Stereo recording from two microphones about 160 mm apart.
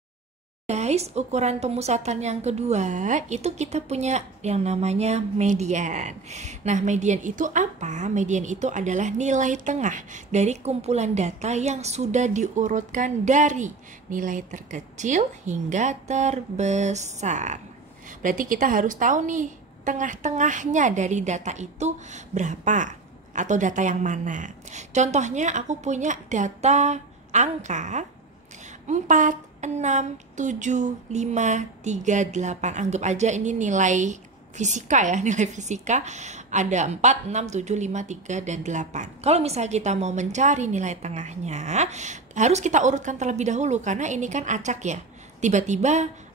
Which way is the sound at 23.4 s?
50° right (ahead or behind).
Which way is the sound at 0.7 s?
45° right (ahead or behind).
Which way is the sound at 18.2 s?
60° right (ahead or behind).